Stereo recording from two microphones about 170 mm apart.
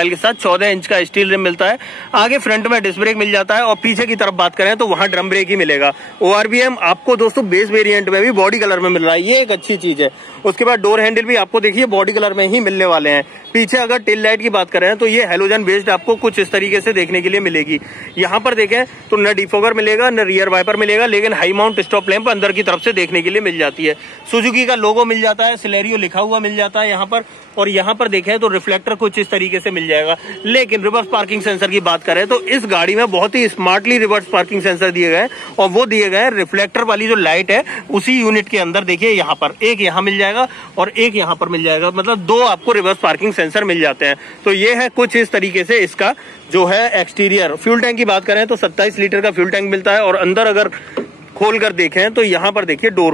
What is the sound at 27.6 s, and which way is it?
Speech, 15° right (ahead or behind).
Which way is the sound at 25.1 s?
20° right (ahead or behind).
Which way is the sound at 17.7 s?
10° left (ahead or behind).